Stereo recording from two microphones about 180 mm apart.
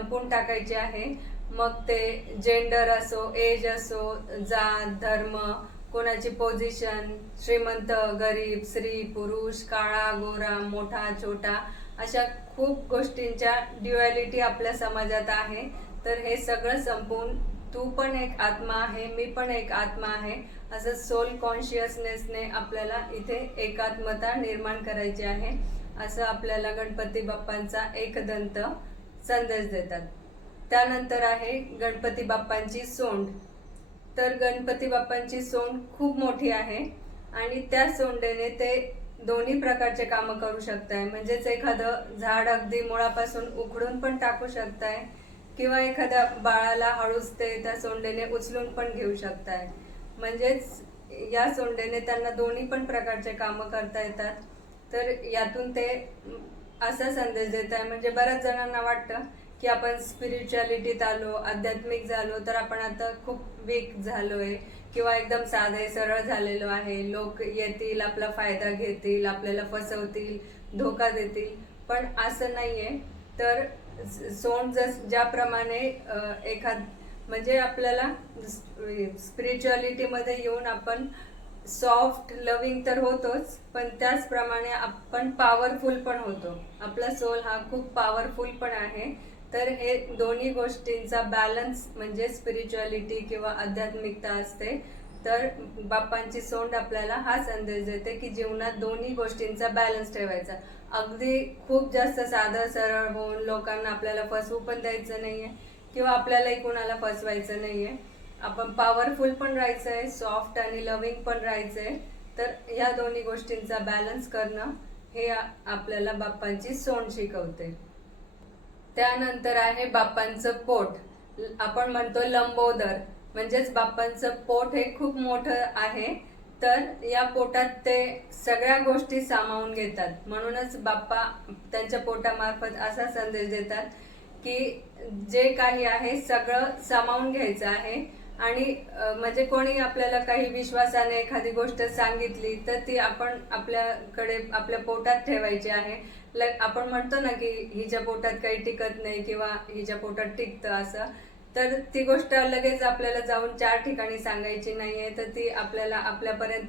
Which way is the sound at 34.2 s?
15° right (ahead or behind).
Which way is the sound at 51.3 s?
15° right (ahead or behind).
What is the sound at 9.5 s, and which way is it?
A woman's voice, 15° right (ahead or behind).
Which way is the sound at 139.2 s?
15° right (ahead or behind).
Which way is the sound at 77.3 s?
15° right (ahead or behind).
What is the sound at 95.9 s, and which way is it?
A woman's voice, 15° right (ahead or behind).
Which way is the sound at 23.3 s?
15° right (ahead or behind).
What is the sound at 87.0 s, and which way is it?
Speech, 15° right (ahead or behind).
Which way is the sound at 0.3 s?
15° right (ahead or behind).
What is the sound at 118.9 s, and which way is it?
A woman's voice, 15° right (ahead or behind).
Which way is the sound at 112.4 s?
15° right (ahead or behind).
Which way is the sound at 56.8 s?
15° right (ahead or behind).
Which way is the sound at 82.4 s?
15° right (ahead or behind).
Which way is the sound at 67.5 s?
15° right (ahead or behind).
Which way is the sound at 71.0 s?
20° right (ahead or behind).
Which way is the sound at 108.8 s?
15° right (ahead or behind).